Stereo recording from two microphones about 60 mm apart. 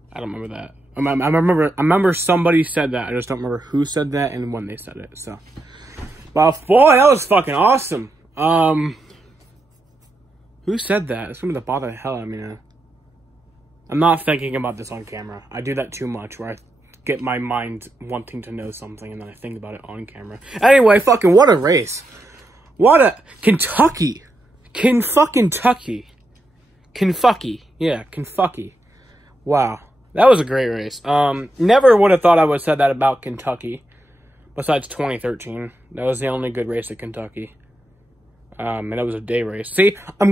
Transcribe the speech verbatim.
I don't remember that. I remember I remember somebody said that. I just don't remember who said that and when they said it. So, but boy, that was fucking awesome. Um, who said that? It's gonna be the bother the hell out of me now. I'm not thinking about this on camera. I do that too much, where I get my mind wanting to know something and then I think about it on camera. Anyway, fucking what a race! What a Kentucky, Ken fucking Tucky, Kentucky, yeah, Kentucky. Wow. That was a great race. Um, never would have thought I would have said that about Kentucky. Besides twenty thirteen. That was the only good race at Kentucky. Um, and that was a day race. See, I'm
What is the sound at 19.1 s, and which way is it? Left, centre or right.
Speech, right.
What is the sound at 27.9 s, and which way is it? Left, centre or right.
A man's voice, centre.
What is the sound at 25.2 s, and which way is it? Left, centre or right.
Speech, right.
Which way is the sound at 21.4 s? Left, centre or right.
Right.